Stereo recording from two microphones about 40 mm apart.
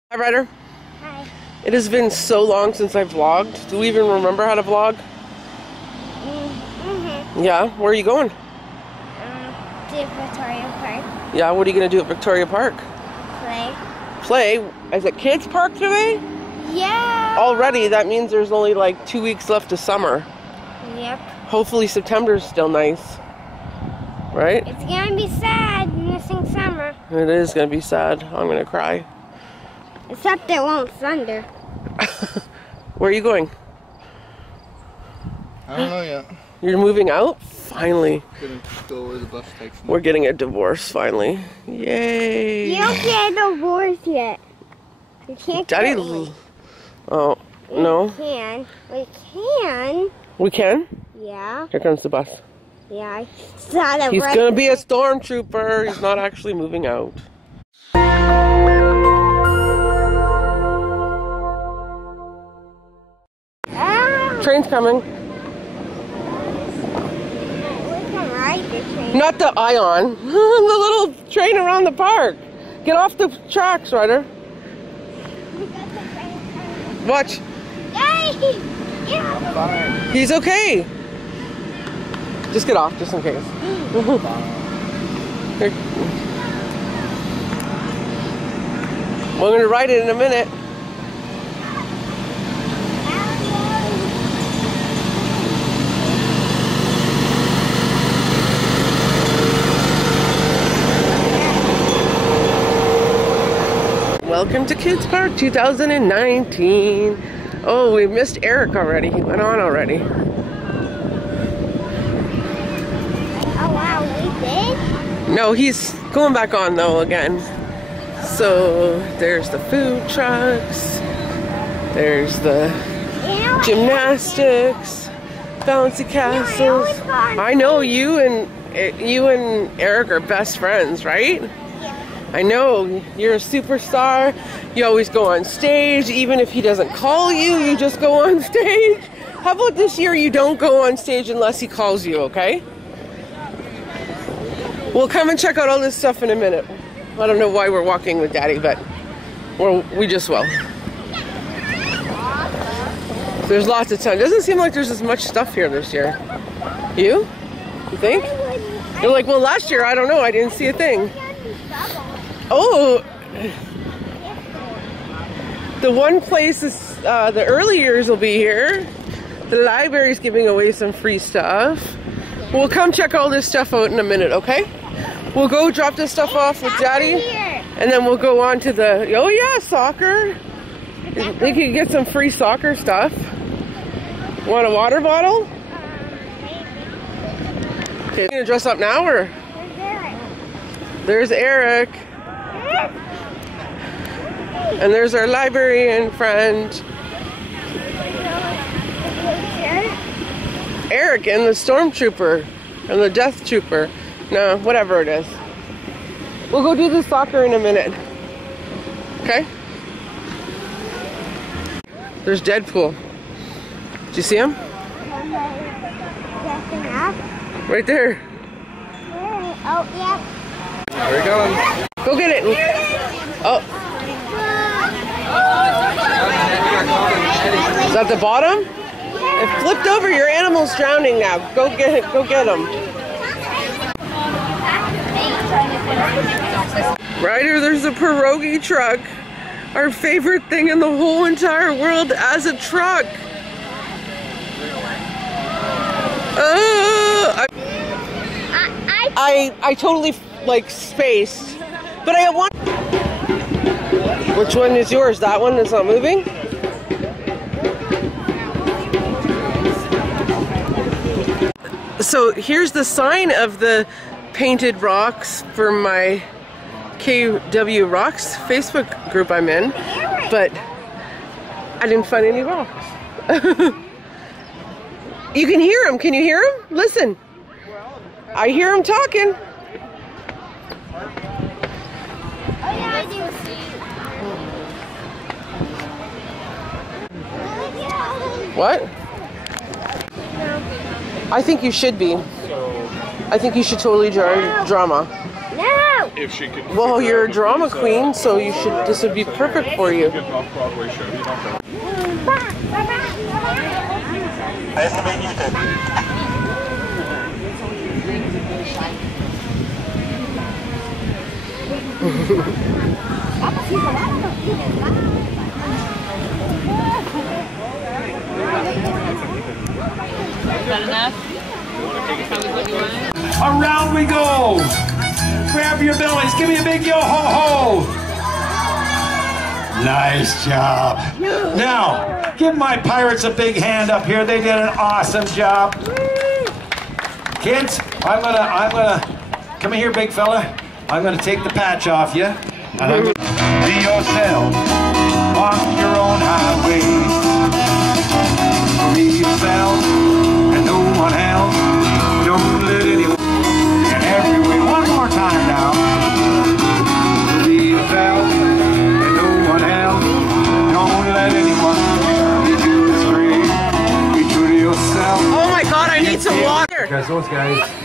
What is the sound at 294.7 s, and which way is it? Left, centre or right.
Speech, centre.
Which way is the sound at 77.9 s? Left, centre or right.
Centre.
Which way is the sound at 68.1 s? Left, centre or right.
Right.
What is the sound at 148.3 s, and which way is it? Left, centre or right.
A woman's voice, centre.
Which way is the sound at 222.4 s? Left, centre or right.
Centre.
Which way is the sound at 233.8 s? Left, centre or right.
Centre.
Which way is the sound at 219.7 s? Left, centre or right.
Right.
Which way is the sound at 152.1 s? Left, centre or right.
Centre.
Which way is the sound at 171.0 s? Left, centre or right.
Right.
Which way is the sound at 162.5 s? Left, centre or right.
Left.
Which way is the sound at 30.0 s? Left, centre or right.
Centre.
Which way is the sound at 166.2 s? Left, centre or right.
Left.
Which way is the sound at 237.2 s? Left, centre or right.
Centre.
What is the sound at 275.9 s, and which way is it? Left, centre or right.
A woman's voice, right.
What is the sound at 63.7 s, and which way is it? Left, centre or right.
Cat, right.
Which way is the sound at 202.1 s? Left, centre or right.
Right.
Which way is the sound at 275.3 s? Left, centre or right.
Centre.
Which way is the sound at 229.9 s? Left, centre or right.
Centre.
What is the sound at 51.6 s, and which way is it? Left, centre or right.
Speech, right.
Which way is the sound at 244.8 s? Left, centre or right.
Centre.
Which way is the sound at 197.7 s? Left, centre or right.
Right.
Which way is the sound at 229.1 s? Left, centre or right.
Right.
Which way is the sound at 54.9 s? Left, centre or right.
Centre.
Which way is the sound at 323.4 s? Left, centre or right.
Centre.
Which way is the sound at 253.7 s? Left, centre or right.
Left.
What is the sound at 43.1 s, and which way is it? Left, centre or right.
Speech, right.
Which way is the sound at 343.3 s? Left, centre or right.
Right.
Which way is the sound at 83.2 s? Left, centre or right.
Centre.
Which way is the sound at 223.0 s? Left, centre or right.
Centre.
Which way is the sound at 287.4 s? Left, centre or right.
Centre.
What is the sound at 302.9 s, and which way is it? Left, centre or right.
Speech, centre.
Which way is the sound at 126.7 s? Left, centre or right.
Left.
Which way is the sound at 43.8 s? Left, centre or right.
Right.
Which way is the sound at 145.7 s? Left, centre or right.
Centre.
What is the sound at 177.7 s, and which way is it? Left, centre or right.
Speech, right.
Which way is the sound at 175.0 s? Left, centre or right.
Right.